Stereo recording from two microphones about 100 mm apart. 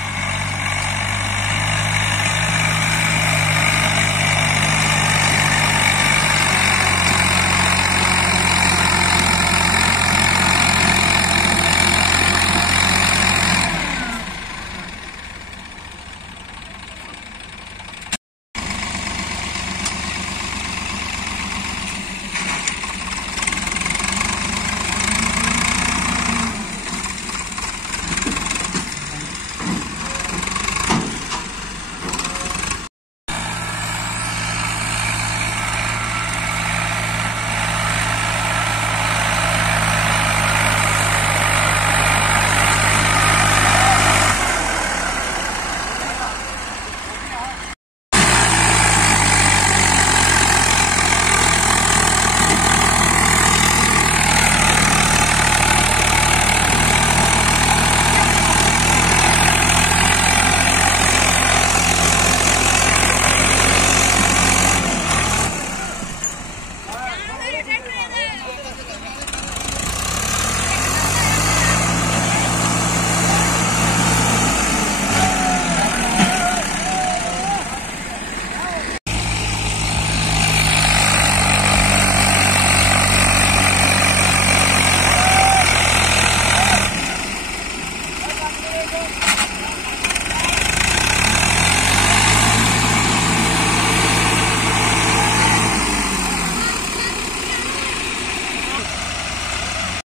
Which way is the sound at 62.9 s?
20° left (ahead or behind).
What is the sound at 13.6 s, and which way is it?
Vehicle, 15° right (ahead or behind).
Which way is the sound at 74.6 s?
Centre (ahead or behind).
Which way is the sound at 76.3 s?
20° left (ahead or behind).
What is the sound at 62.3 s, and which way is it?
Vehicle, centre (ahead or behind).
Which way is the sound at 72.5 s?
45° left (ahead or behind).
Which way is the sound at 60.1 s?
15° left (ahead or behind).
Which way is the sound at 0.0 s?
5° right (ahead or behind).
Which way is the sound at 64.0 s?
35° left (ahead or behind).